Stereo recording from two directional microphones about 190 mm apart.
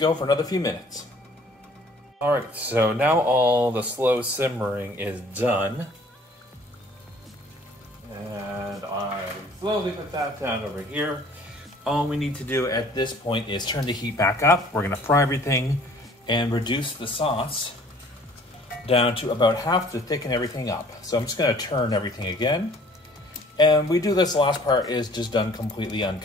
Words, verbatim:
Go for another few minutes. Alright, so now all the slow simmering is done. And I slowly put that down over here. All we need to do at this point is turn the heat back up. We're gonna fry everything and reduce the sauce down to about half to thicken everything up. So I'm just gonna turn everything again. And we do this last part is just done completely uncut.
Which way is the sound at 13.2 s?
25° left (ahead or behind).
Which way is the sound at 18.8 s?
30° left (ahead or behind).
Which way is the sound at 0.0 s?
20° left (ahead or behind).